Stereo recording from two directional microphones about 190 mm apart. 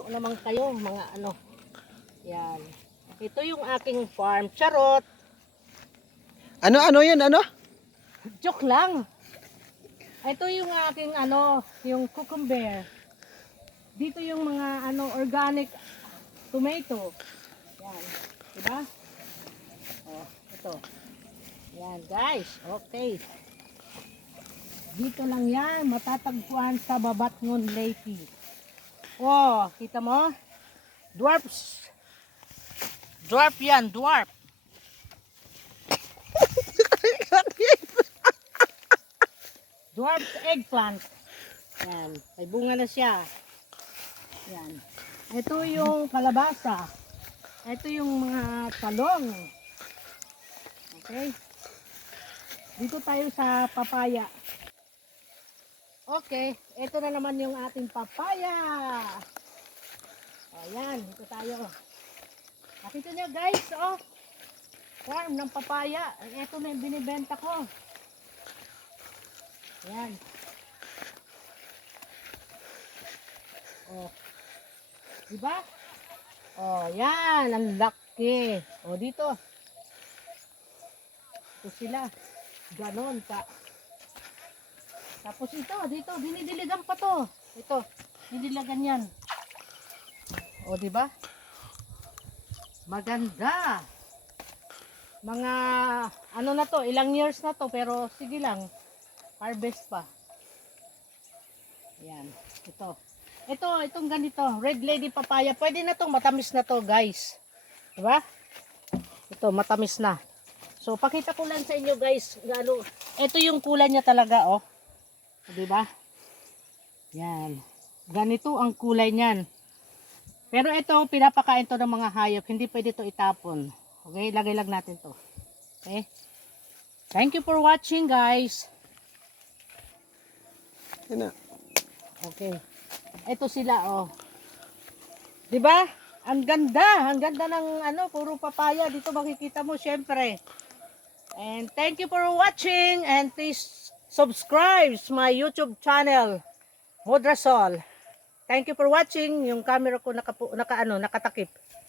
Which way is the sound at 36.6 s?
20° right (ahead or behind).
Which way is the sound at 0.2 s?
25° right (ahead or behind).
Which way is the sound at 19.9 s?
60° left (ahead or behind).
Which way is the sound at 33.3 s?
5° left (ahead or behind).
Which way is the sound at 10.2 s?
25° right (ahead or behind).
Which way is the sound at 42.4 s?
45° right (ahead or behind).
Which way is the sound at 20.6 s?
25° right (ahead or behind).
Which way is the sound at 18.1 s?
60° left (ahead or behind).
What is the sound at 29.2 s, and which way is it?
Speech, 15° right (ahead or behind).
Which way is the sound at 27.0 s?
20° right (ahead or behind).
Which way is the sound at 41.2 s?
10° right (ahead or behind).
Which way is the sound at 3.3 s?
25° right (ahead or behind).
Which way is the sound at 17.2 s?
Centre (ahead or behind).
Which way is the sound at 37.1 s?
Centre (ahead or behind).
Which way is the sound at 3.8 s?
10° right (ahead or behind).